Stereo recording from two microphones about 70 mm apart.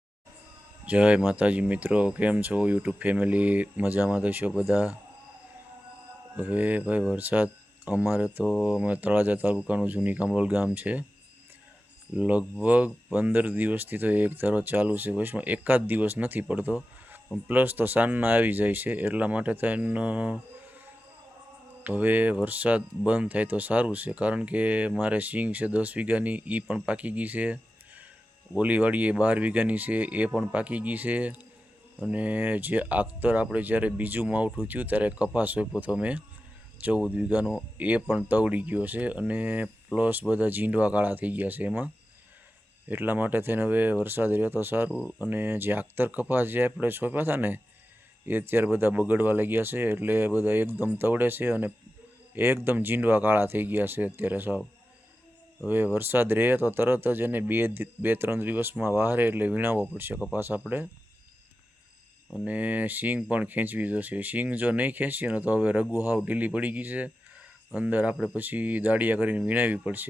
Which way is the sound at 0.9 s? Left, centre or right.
Centre.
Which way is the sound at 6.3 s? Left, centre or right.
Right.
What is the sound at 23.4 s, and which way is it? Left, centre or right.
Speech, right.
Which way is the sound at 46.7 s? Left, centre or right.
Right.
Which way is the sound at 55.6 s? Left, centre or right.
Right.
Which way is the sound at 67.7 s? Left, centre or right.
Right.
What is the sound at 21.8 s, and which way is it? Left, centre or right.
Speech, right.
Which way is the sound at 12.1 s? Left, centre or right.
Right.